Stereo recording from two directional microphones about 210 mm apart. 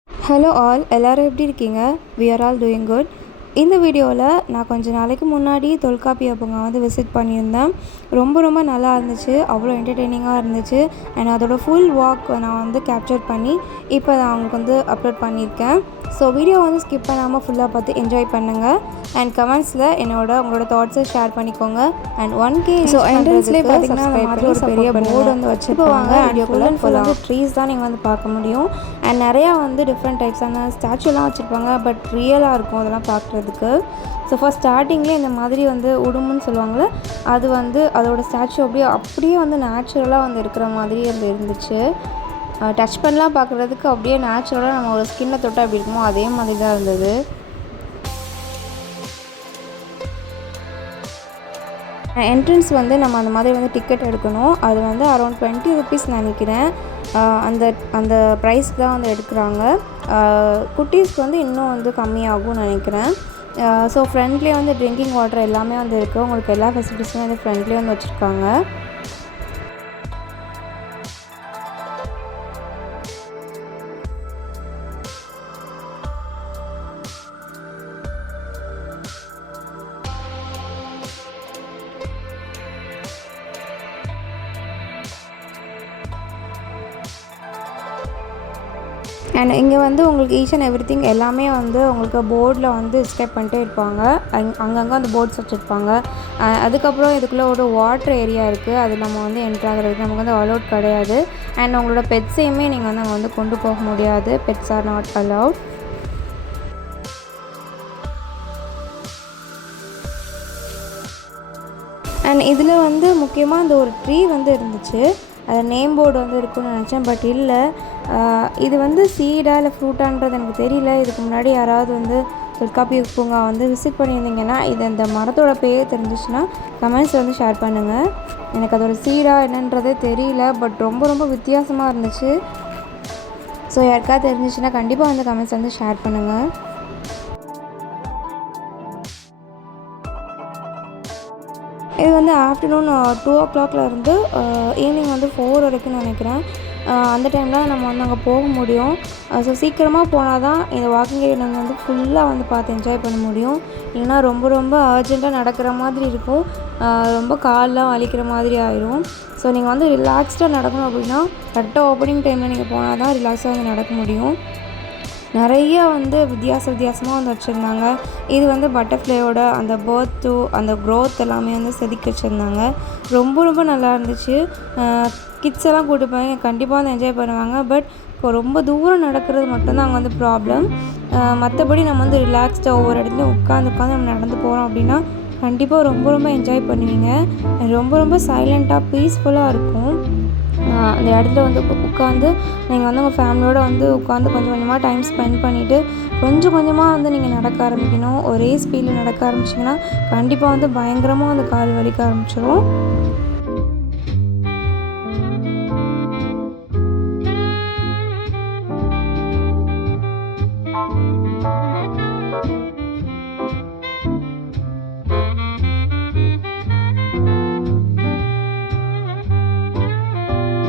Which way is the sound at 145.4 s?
45° left (ahead or behind).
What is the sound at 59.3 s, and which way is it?
A woman's voice, 30° left (ahead or behind).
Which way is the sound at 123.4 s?
25° left (ahead or behind).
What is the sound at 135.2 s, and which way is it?
Speech, 20° left (ahead or behind).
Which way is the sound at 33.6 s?
30° left (ahead or behind).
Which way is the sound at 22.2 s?
35° left (ahead or behind).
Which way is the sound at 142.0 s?
40° left (ahead or behind).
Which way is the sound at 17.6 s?
40° left (ahead or behind).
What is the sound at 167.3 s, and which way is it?
Speech, 30° left (ahead or behind).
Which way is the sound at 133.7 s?
25° left (ahead or behind).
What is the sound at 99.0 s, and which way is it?
Speech, centre (ahead or behind).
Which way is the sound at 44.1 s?
25° left (ahead or behind).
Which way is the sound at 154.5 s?
30° left (ahead or behind).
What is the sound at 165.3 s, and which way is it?
Speech, 35° left (ahead or behind).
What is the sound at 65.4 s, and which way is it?
Speech, 25° left (ahead or behind).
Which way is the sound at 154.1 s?
25° left (ahead or behind).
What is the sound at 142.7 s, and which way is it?
Speech, 25° left (ahead or behind).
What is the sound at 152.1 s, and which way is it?
Speech, 25° left (ahead or behind).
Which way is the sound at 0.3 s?
40° left (ahead or behind).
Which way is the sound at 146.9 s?
30° left (ahead or behind).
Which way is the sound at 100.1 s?
20° left (ahead or behind).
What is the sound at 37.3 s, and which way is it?
A woman's voice, 25° left (ahead or behind).